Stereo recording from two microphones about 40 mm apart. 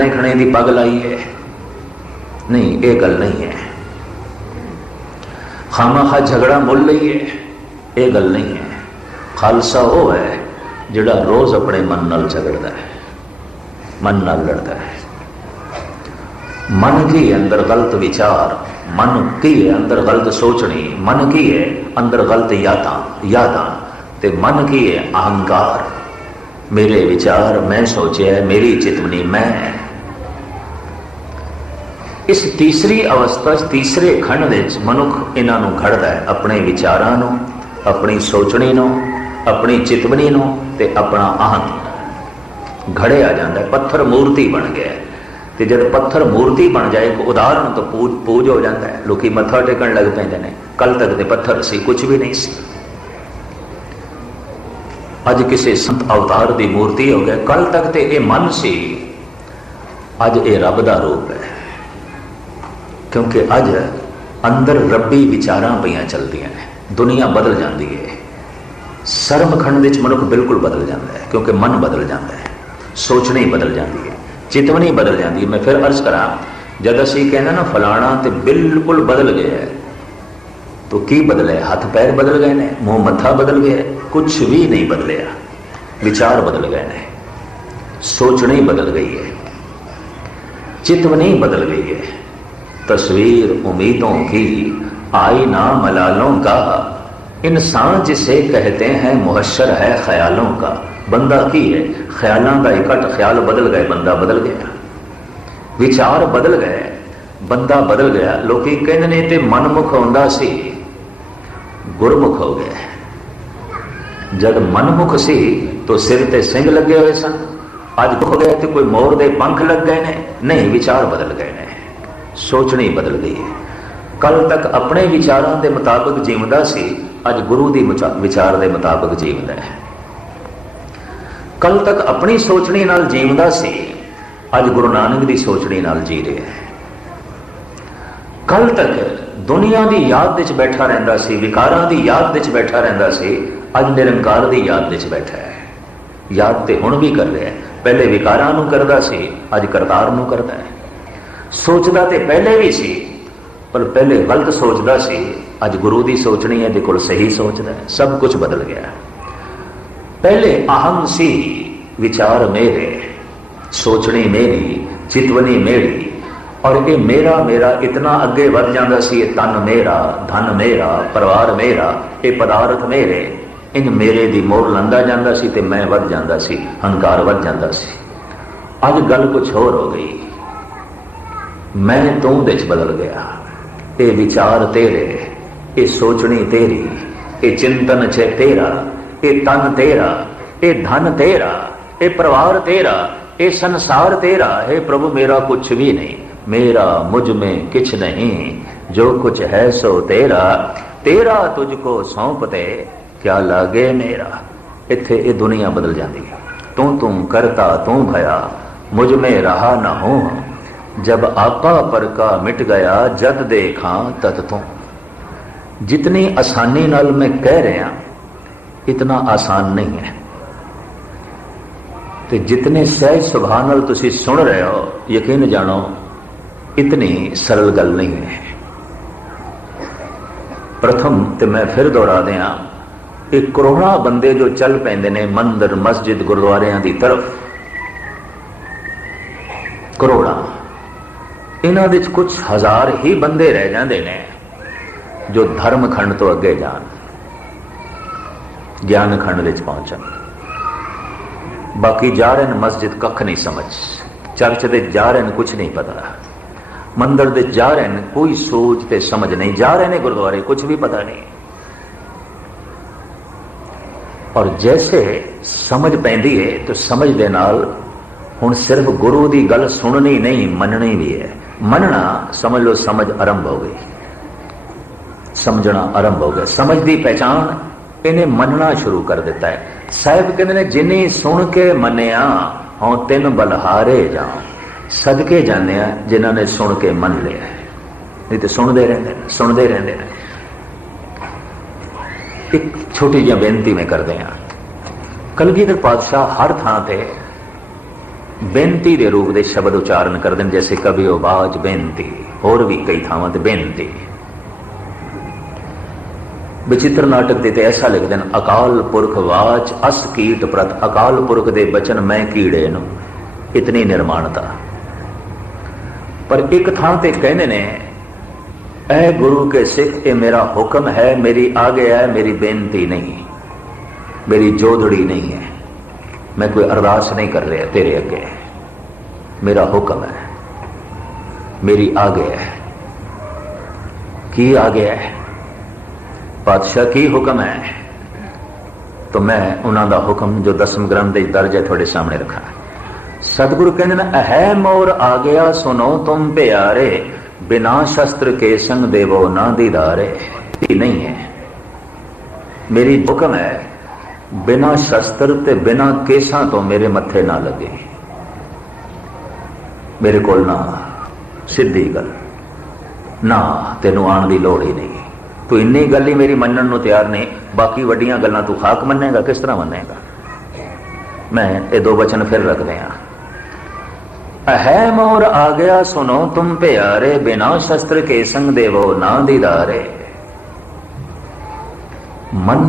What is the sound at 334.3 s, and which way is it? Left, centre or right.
A man's voice, right.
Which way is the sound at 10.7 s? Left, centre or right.
Centre.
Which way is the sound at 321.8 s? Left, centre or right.
Right.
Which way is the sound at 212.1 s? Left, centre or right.
Right.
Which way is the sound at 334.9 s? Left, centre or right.
Right.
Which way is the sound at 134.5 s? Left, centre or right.
Right.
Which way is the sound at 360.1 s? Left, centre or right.
Right.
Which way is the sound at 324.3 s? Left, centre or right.
Right.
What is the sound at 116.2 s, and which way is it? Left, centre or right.
A man's voice, right.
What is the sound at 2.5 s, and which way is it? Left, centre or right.
A man's voice, right.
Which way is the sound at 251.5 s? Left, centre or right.
Right.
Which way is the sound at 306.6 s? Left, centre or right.
Right.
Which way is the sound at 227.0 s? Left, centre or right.
Right.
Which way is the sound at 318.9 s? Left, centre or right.
Right.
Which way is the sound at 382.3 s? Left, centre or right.
Right.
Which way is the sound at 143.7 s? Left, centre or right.
Right.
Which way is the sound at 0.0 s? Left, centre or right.
Right.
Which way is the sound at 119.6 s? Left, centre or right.
Right.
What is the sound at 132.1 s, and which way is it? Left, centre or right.
A man's voice, right.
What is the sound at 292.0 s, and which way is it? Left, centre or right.
A man's voice, right.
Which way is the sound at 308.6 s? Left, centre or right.
Right.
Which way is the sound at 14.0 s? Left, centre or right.
Centre.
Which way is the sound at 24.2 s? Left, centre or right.
Right.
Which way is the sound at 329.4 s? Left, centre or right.
Right.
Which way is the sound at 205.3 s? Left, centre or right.
Right.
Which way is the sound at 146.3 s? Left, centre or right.
Right.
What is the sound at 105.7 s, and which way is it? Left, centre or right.
A man's voice, right.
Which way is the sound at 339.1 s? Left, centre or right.
Right.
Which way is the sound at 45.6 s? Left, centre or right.
Right.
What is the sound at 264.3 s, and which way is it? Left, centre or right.
A man's voice, right.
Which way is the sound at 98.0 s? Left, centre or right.
Right.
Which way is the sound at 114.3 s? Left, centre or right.
Right.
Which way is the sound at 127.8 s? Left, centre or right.
Right.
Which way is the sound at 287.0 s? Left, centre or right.
Right.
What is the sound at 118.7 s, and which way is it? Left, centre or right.
A man's voice, right.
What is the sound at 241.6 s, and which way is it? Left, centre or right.
A man's voice, right.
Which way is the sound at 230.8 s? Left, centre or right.
Right.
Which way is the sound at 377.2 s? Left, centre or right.
Right.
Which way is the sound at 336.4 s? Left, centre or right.
Right.